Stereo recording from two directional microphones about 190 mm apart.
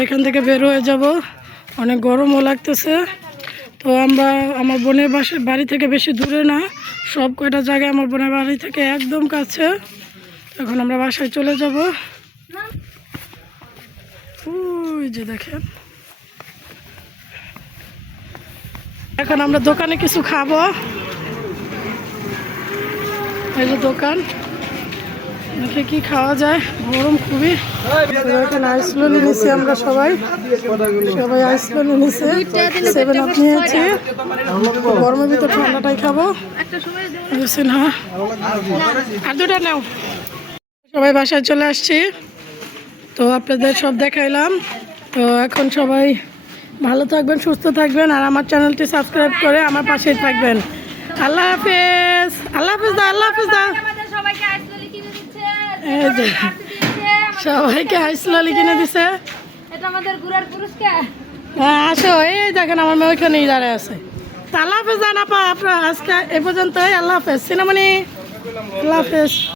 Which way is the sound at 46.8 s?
20° left (ahead or behind).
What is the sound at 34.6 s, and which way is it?
Speech, 20° left (ahead or behind).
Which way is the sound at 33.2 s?
15° left (ahead or behind).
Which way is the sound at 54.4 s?
Centre (ahead or behind).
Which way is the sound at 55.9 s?
Centre (ahead or behind).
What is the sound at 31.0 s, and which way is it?
Speech, 15° left (ahead or behind).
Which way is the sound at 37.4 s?
Centre (ahead or behind).